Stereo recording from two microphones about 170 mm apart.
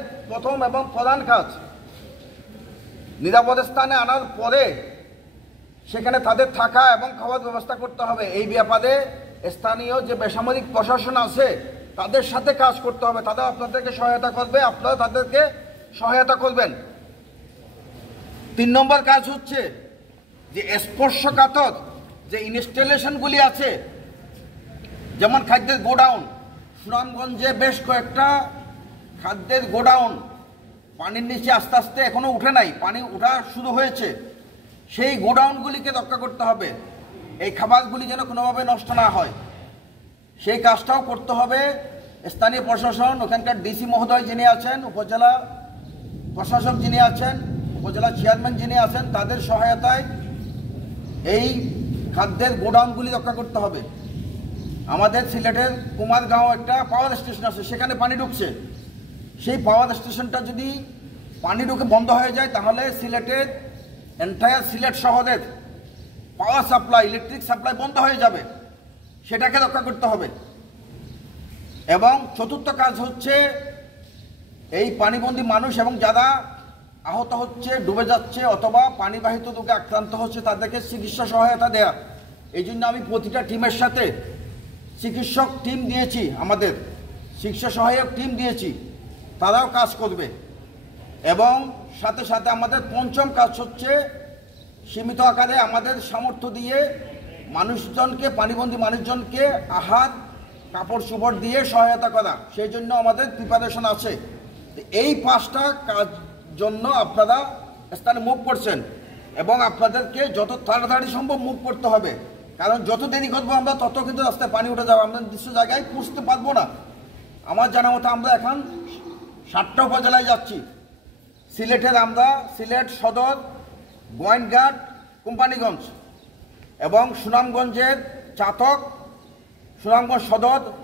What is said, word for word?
প্রথম এবং প্রধান কাজ নিরাপদ স্থানে আনার পরে সেখানে তাদের থাকা এবং খাওয়ার ব্যবস্থা করতে হবে। এই ব্যাপারে স্থানীয় যে বেসামরিক প্রশাসন আছে তাদের সাথে কাজ করতে হবে, তারা আপনাদেরকে সহায়তা করবে, আপনারা তাদেরকে সহায়তা করবেন। তিন নম্বর কাজ হচ্ছে যে স্পর্শকাতর যে ইনস্টলেশনগুলি আছে, যেমন খাদ্যের গোডাউন, সুনামগঞ্জে বেশ কয়েকটা খাদ্যের গোডাউন পানির নিচে আস্তে আস্তে এখনও উঠে নাই, পানি ওঠা শুরু হয়েছে, সেই গোডাউনগুলিকে রক্ষা করতে হবে, এই খাবারগুলি যেন কোনোভাবে নষ্ট না হয় সেই কাজটাও করতে হবে। স্থানীয় প্রশাসন, ওখানকার ডিসি মহোদয় যিনি আছেন, উপজেলা প্রশাসক যিনি আছেন, উপজেলা চেয়ারম্যান যিনি আছেন, তাদের সহায়তায় এই খাদ্যের গোডাউনগুলি রক্ষা করতে হবে। আমাদের সিলেটের কুমারগাঁও একটা পাওয়ার স্টেশন আছে, সেখানে পানি ঢুকছে, সেই পাওয়ার স্টেশনটা যদি পানি ঢুকে বন্ধ হয়ে যায় তাহলে সিলেটের এন্টায়ার সিলেট শহরের পাওয়ার সাপ্লাই, ইলেকট্রিক সাপ্লাই বন্ধ হয়ে যাবে, সেটাকে রক্ষা করতে হবে। এবং চতুর্থ কাজ হচ্ছে এই পানিবন্দী মানুষ এবং যারা আহত হচ্ছে, ডুবে যাচ্ছে অথবা পানিবাহিত রোগে আক্রান্ত হচ্ছে তাদেরকে চিকিৎসা সহায়তা দেয়া। এই জন্য আমি প্রতিটা টিমের সাথে চিকিৎসক টিম দিয়েছি, আমাদের চিকিৎসা সহায়ক টিম দিয়েছি, তারাও কাজ করবে। এবং সাথে সাথে আমাদের পঞ্চম কাজ হচ্ছে সীমিত আকারে আমাদের সামর্থ্য দিয়ে মানুষজনকে, পানিবন্দী মানুষজনকে আহার, কাপড় চোপড় দিয়ে সহায়তা করা, সেই জন্য আমাদের প্রিপারেশন আছে। এই পাঁচটা কাজ জন্য আপনারা স্থানে মুভ করছেন এবং আপনাদেরকে যত তাড়াতাড়ি সম্ভব মুভ করতে হবে, কারণ যত দেরি করবো আমরা তত কিন্তু রাস্তায় পানি উঠে যাবো, আমরা নির্দিষ্ট জায়গায় পৌঁছতে পারবো না। আমার জানা মতো আমরা এখন সাতটা উপজেলায় যাচ্ছি। সিলেটের আমরা সিলেট সদর, গোয়েনঘাট, কোম্পানিগঞ্জ এবং সুনামগঞ্জের চাতক, সুনামগঞ্জ সদর,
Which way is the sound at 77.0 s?
45° left (ahead or behind).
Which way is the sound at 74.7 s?
45° left (ahead or behind).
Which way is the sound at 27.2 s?
40° left (ahead or behind).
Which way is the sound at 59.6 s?
40° left (ahead or behind).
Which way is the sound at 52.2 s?
45° left (ahead or behind).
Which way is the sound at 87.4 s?
45° left (ahead or behind).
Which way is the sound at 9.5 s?
25° left (ahead or behind).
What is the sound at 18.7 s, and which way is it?
A man's voice, 55° left (ahead or behind).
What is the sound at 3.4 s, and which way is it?
Speech, 15° left (ahead or behind).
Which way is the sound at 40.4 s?
40° left (ahead or behind).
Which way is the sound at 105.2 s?
40° left (ahead or behind).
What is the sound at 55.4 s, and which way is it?
A man's voice, 40° left (ahead or behind).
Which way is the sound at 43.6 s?
40° left (ahead or behind).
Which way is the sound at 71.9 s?
40° left (ahead or behind).